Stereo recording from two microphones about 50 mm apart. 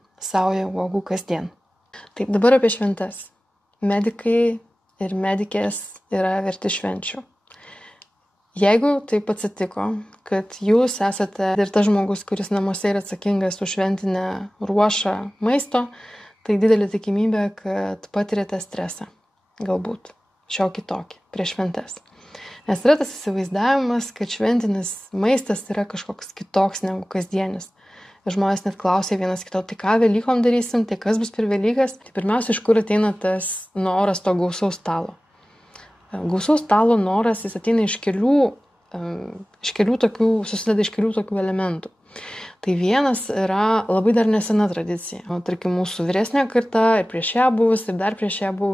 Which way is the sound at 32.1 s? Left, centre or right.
Left.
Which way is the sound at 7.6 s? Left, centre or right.
Centre.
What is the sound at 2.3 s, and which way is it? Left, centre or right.
Speech, left.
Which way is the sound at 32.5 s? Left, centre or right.
Left.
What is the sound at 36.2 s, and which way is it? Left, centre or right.
Speech, centre.